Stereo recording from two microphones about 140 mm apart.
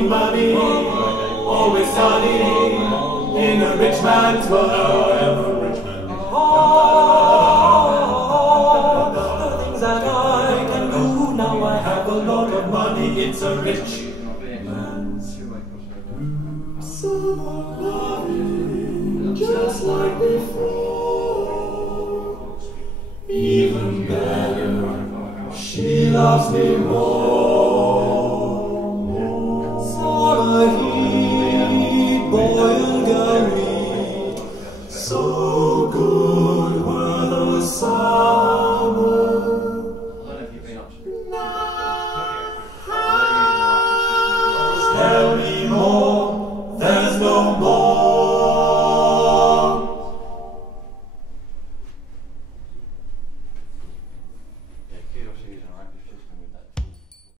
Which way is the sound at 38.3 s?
25° left (ahead or behind).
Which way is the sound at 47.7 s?
25° left (ahead or behind).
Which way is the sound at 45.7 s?
25° left (ahead or behind).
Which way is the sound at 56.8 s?
5° left (ahead or behind).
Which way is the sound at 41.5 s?
25° left (ahead or behind).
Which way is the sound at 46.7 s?
25° left (ahead or behind).